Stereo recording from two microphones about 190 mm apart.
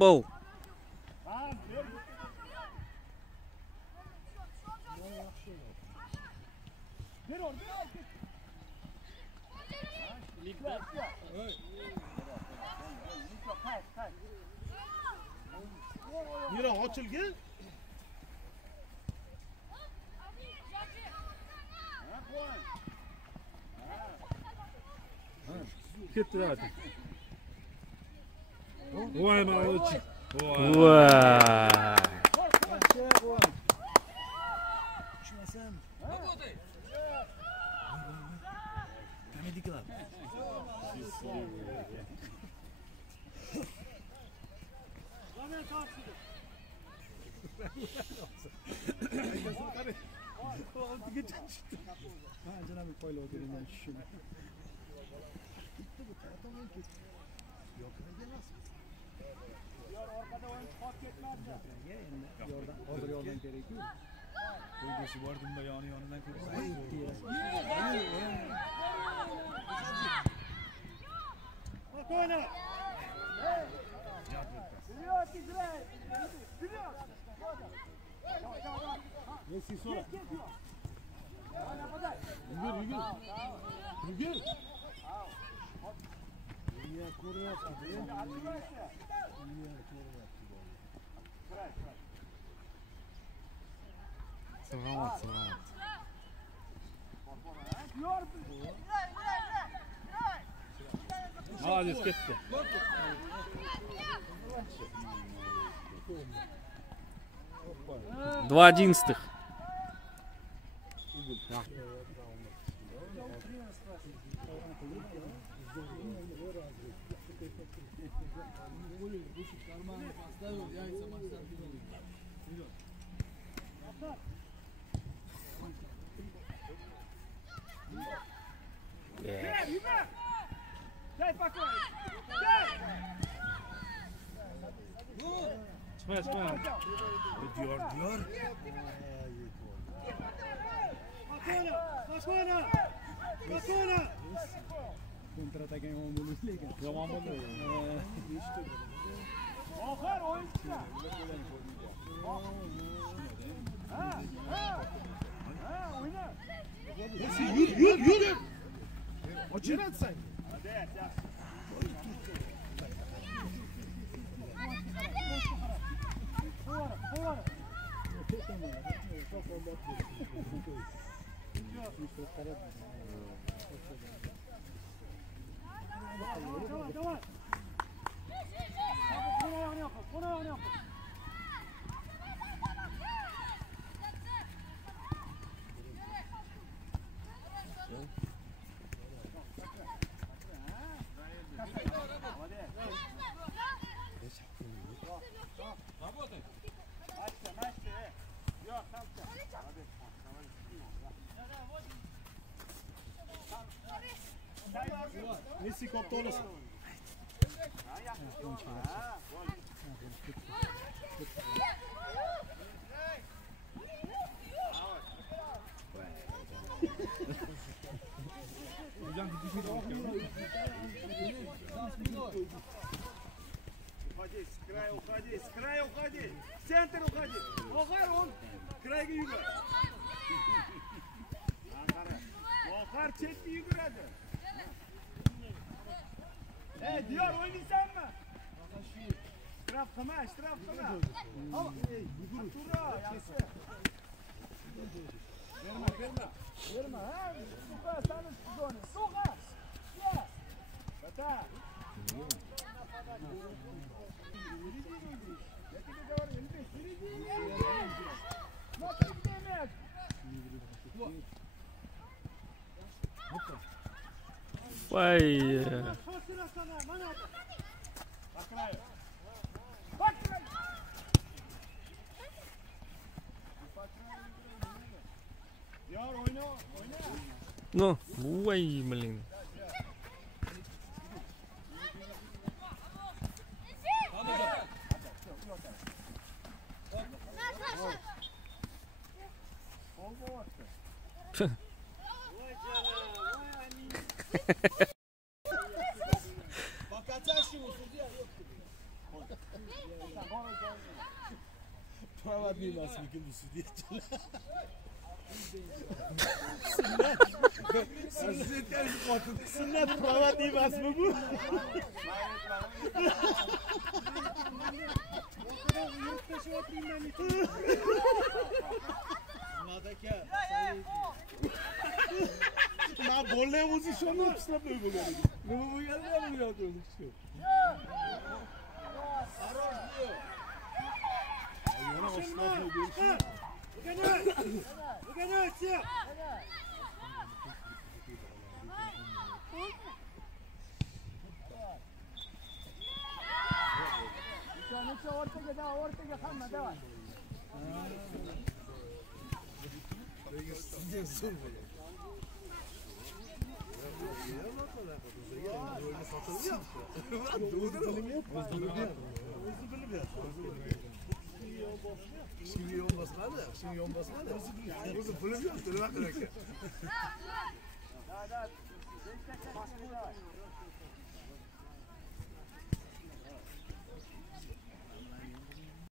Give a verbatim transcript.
Pau. Yine açılgı. Gitti zaten. Vay молодчик. Vay. Uçmasam. Comedy Club. Canım koyla otelden şişim. Gitti bu tamam ki. Yok ne nasıl? Diyor arkada oyun fark etmez de. Yoldan orada yoldan gerekiyor. Öylesi vardım da yani yanından koyayım. Hayır hayır. Bak oyna. Biliyor ki güzel. Biliyor. Neyse sonra. Yürü yürü. Yürü. Ya koruyor ki. Ya koruyor ki. Selamat selamat. Молодец, gitti. Два одиннадцатых. Çıkma çıkma. Diyor diyor. Bakona, bakona, bakona. Kontratakan yaman bo'ldi lekin. Yaman bo'ldi. Oxir o'yinchi. Ha, ha. Ha, o'yna. Yur, yur, yur. Ochirad sen. Hadi, yaxshi. Nisi koptolis. Ja, goed. Уходи, с края уходи, с края уходи, в центр уходи. Охар он, крайга юга. Охар chetga yuguradi. Ey, Diyor o'ynaysanmi? Ishtirok qilma, ishtirok qilma. Al, ey, Turra, yaxshi. Berma, berma. Berma, ha? Suqa, sani zona. Suqa. Ya. Bata. Я тебе говорю, Андрей, впереди не смотри, где мяч. Ой. Ну, ой, блин. Проводный нас выкину свидетеля. Сыннат проводный вас могу? На более позиционно обслабляю говорю. Ну я не могу это все. Выгонять! Выгонять всех! Ничего, ничего, ортага, давай, ортага, хамма, давай. Şimdi yol basmadı, şimdi yol basmadı. Bizim pulum yok, dur bak öyle.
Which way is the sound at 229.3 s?
60° left (ahead or behind).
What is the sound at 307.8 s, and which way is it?
A man's voice, 50° left (ahead or behind).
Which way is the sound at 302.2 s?
40° left (ahead or behind).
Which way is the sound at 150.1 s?
Centre (ahead or behind).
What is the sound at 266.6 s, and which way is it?
Speech, 30° right (ahead or behind).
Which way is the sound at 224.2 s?
60° left (ahead or behind).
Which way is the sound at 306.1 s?
20° right (ahead or behind).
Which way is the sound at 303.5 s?
50° left (ahead or behind).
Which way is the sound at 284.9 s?
45° left (ahead or behind).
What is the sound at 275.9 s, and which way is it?
Speech, 40° left (ahead or behind).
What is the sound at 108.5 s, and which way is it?
Speech, centre (ahead or behind).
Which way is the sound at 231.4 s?
55° left (ahead or behind).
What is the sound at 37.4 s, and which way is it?
Run, 45° right (ahead or behind).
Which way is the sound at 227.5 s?
60° left (ahead or behind).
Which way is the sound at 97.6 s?
10° left (ahead or behind).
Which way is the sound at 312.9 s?
45° left (ahead or behind).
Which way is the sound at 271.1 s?
20° left (ahead or behind).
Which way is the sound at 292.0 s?
40° right (ahead or behind).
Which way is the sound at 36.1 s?
60° left (ahead or behind).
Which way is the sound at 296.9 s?
35° right (ahead or behind).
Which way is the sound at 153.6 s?
10° right (ahead or behind).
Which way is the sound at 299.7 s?
20° right (ahead or behind).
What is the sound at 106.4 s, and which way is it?
Speech, 60° left (ahead or behind).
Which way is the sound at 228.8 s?
55° left (ahead or behind).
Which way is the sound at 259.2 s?
25° left (ahead or behind).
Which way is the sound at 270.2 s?
60° left (ahead or behind).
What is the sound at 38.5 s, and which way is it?
Music, 5° left (ahead or behind).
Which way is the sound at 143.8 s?
50° right (ahead or behind).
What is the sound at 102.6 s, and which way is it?
Speech, 50° left (ahead or behind).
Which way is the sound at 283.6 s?
5° right (ahead or behind).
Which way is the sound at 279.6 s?
55° left (ahead or behind).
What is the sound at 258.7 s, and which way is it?
Basketball bounce, 30° left (ahead or behind).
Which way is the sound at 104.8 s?
25° left (ahead or behind).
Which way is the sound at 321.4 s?
50° left (ahead or behind).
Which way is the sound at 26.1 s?
50° right (ahead or behind).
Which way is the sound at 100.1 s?
5° left (ahead or behind).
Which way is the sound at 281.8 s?
20° right (ahead or behind).